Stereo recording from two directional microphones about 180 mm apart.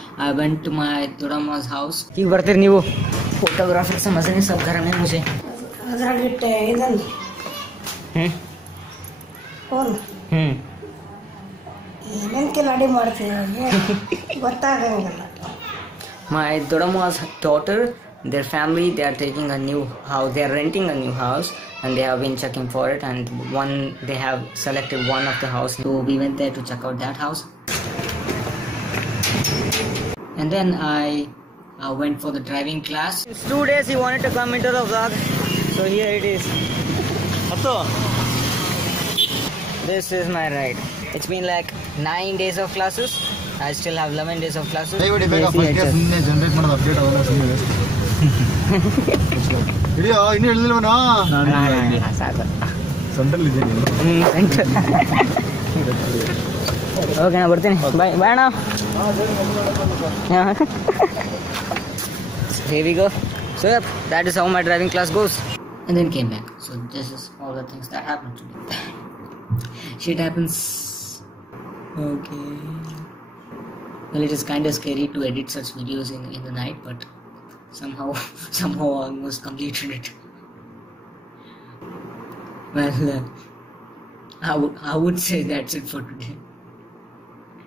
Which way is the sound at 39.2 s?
30° left (ahead or behind).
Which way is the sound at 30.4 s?
Centre (ahead or behind).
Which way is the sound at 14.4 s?
20° right (ahead or behind).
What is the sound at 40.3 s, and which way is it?
Speech, 5° left (ahead or behind).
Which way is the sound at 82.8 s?
Centre (ahead or behind).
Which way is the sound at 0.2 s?
5° left (ahead or behind).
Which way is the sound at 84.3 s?
Centre (ahead or behind).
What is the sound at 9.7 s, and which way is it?
Speech, 20° right (ahead or behind).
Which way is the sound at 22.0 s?
10° right (ahead or behind).